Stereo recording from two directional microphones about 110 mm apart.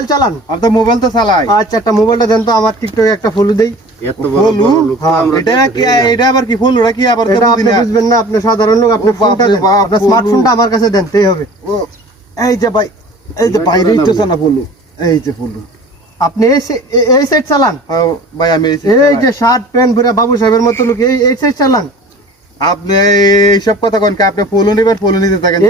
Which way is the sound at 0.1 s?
35° left (ahead or behind).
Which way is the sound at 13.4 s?
30° left (ahead or behind).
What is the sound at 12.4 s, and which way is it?
A man's voice, 30° left (ahead or behind).